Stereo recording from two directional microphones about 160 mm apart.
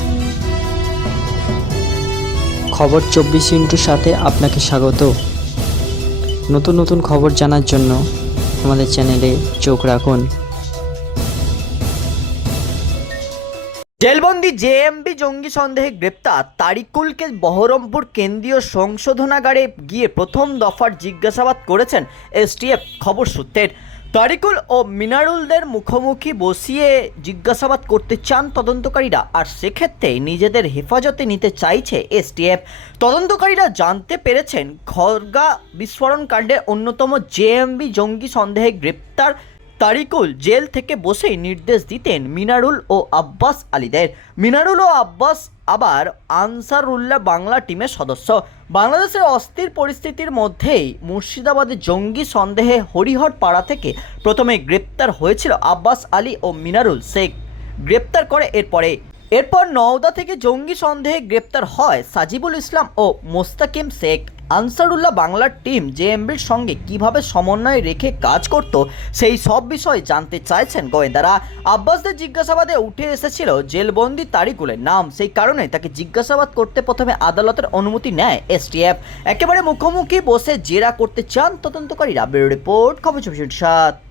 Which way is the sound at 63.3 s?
35° left (ahead or behind).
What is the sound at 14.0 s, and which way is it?
Speech, 45° left (ahead or behind).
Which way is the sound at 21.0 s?
45° left (ahead or behind).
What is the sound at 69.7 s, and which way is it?
Speech, 35° left (ahead or behind).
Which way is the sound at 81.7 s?
20° left (ahead or behind).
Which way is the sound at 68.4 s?
50° left (ahead or behind).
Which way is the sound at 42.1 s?
40° left (ahead or behind).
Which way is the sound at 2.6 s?
Centre (ahead or behind).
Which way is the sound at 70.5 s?
50° left (ahead or behind).